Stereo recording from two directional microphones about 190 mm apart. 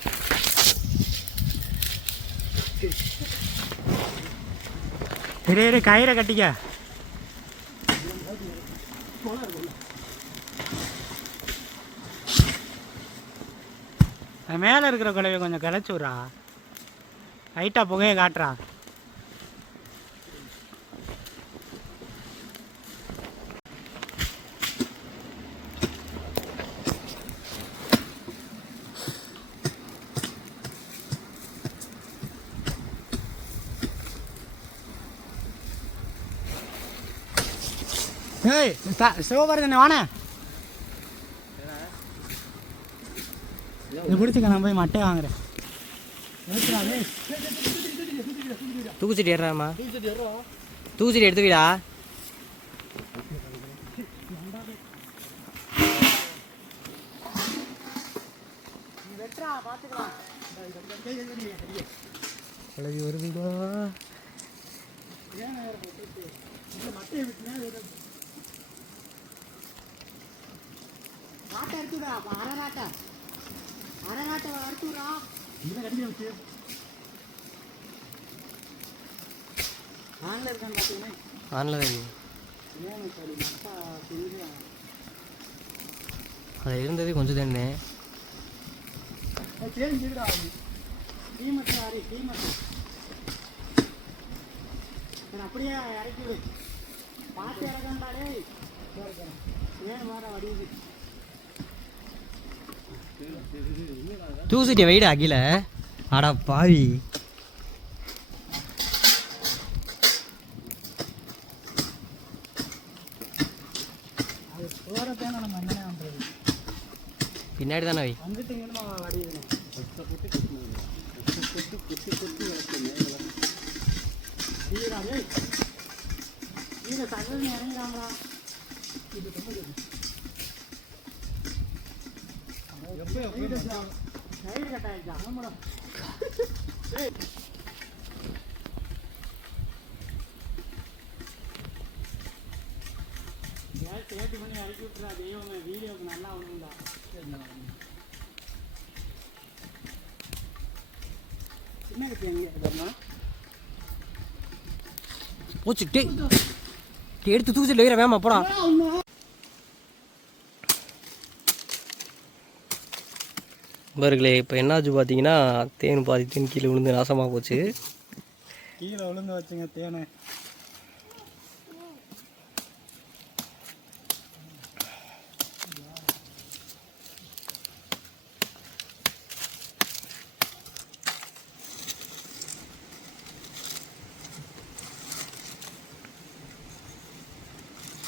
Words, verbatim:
இரு கயிறை கட்டிக்க. மேலே இருக்கிற குழவையை கொஞ்சம் கிளச்சி விட்றா, லைட்டாக புகையை காட்டுறா. ஏய் சிவபாரதி வானே இது பிடிச்சிக்க, நான் போய் மட்டை வாங்குறேன். தூக்குச்சட்டி ஏறாமா, தூக்குச்சட்டி எடுத்துக்கிடா. வருதுடா மட்டையை விட்டுனா ஆட்டை எடுத்துடா, அரை நாட்டை அரை நாட்டை அறுத்துடா. இதை கட்டி வச்சு ஆன்ல இருக்கான்னு பார்த்தீங்கன்னா ஆன்ல தான் ஏன் சரி மட்டா செஞ்சு அது இருந்ததே கொஞ்சம் தானே. தெரிஞ்சுடா டீ மட்டும் ஆறி டீ மட்டும் அப்படியே இறக்கி விடு. பார்த்து இறக்காண்டாடே ஏன் வர வடியுது. தூசிட்டிய வெயிடா கீழே. அடா பாவி, பின்னாடி தானே வை. இறங்குறாங்களா ஏட்டு பண்ணி இறக்கி விட்டுறா. தெய்வங்க வீடியோக்கு நல்லா ஒண்ணுண்டா. சின்ன கட்டி எங்க போச்சுட்டு எடுத்து தூசிட்டு வைக்கிற வேமா போடா. பாருங்களே இப்போ என்னாச்சு பார்த்தீங்கன்னா, தேன் பாதி தேன் கீழே விழுந்து நாசமாக போச்சு. கீழே விழுந்து வச்சுங்க தேனை.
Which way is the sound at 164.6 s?
Centre (ahead or behind).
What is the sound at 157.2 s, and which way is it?
Speech, 10° left (ahead or behind).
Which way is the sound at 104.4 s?
5° left (ahead or behind).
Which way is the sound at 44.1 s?
5° left (ahead or behind).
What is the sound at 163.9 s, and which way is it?
A man's voice, centre (ahead or behind).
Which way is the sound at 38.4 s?
5° left (ahead or behind).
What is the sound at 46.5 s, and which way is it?
Snake, centre (ahead or behind).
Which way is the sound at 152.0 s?
25° right (ahead or behind).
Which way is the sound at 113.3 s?
5° left (ahead or behind).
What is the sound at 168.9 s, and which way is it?
Speech, 15° left (ahead or behind).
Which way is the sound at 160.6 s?
5° left (ahead or behind).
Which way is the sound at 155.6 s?
5° left (ahead or behind).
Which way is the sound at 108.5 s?
25° right (ahead or behind).